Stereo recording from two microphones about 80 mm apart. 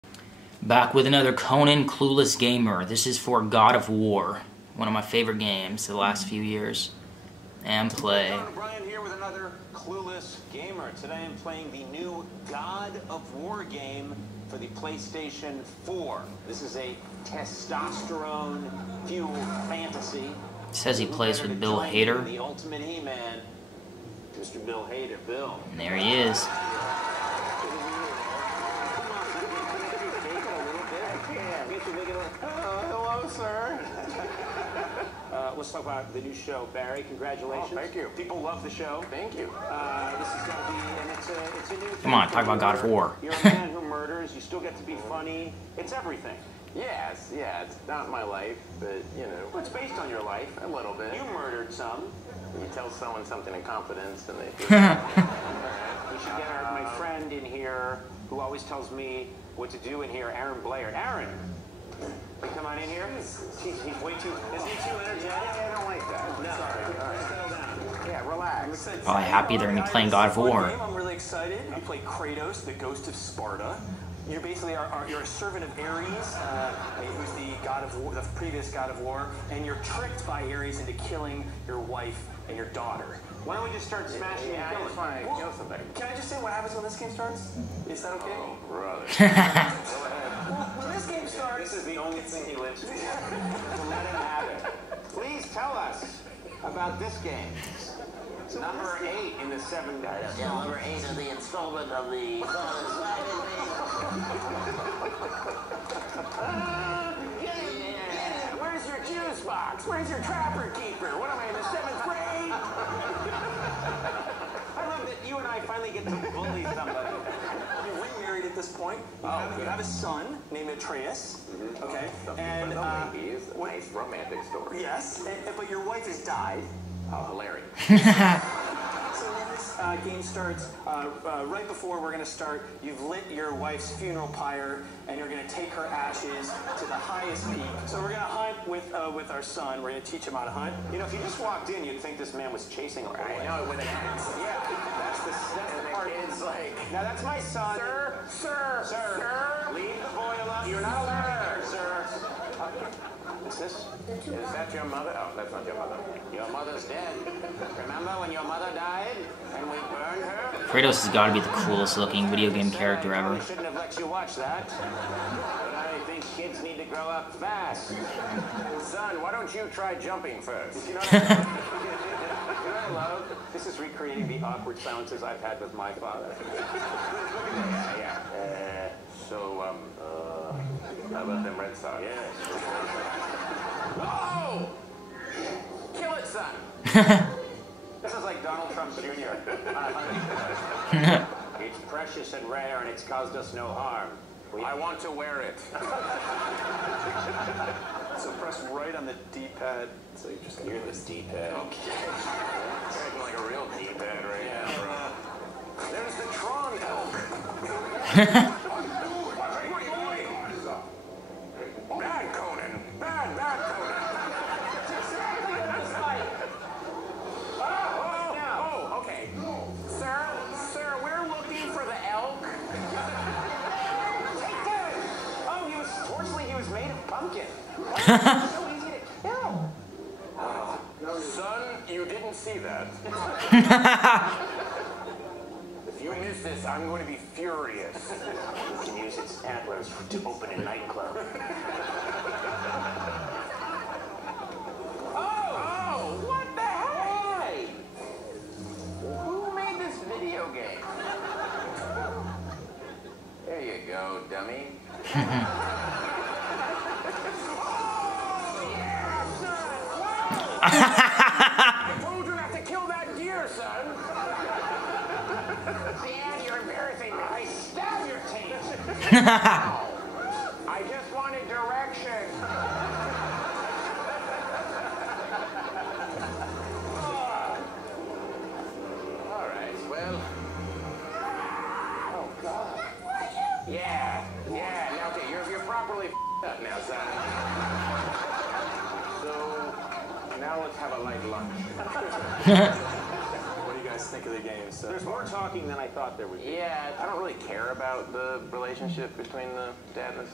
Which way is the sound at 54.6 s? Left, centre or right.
Centre.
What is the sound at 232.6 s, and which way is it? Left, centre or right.
Speech, centre.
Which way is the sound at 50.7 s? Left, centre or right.
Left.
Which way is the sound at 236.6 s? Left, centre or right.
Centre.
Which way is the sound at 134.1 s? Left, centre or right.
Centre.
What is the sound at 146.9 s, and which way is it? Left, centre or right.
Speech, centre.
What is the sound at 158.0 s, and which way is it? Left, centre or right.
Speech, centre.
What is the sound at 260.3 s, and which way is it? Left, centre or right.
Chuckle, centre.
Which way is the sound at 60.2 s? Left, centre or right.
Centre.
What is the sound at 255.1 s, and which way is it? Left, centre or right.
Speech, centre.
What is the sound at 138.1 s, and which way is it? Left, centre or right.
Speech, centre.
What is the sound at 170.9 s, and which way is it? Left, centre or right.
Speech, centre.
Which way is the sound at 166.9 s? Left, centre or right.
Centre.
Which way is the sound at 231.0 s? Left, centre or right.
Centre.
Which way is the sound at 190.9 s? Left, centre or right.
Centre.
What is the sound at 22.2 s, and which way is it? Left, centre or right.
Speech, left.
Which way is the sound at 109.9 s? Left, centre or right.
Centre.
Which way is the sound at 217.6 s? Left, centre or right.
Centre.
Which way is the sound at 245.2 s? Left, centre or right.
Left.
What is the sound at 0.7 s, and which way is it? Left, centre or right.
A man's voice, centre.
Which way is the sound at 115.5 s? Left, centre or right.
Left.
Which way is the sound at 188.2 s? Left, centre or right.
Centre.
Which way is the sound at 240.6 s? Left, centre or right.
Centre.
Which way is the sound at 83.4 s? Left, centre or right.
Centre.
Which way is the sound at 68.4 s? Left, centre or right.
Centre.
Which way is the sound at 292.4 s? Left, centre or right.
Centre.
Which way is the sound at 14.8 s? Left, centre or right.
Left.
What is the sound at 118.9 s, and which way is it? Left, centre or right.
Speech, centre.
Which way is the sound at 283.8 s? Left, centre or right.
Left.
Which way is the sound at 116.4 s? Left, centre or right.
Left.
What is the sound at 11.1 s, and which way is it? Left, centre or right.
Speech, left.